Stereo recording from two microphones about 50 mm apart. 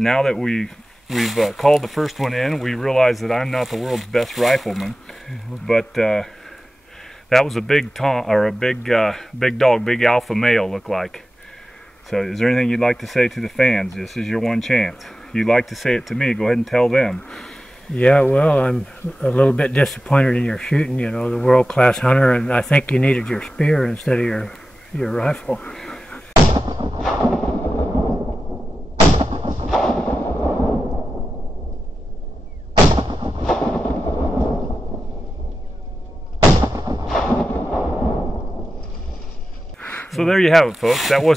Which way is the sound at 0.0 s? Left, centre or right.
Centre.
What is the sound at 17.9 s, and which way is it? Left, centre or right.
Speech, left.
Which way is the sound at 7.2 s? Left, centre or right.
Centre.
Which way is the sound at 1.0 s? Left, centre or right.
Centre.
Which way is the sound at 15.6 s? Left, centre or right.
Centre.